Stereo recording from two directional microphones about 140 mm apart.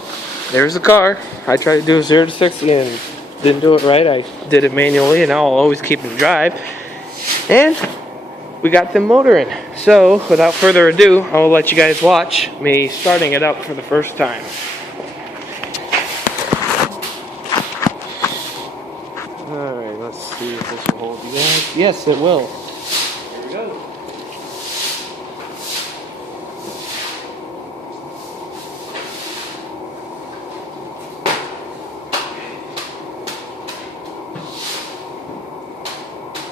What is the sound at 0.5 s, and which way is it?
Speech, 20° left (ahead or behind).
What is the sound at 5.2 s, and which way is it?
Speech, centre (ahead or behind).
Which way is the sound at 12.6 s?
15° left (ahead or behind).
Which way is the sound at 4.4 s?
10° left (ahead or behind).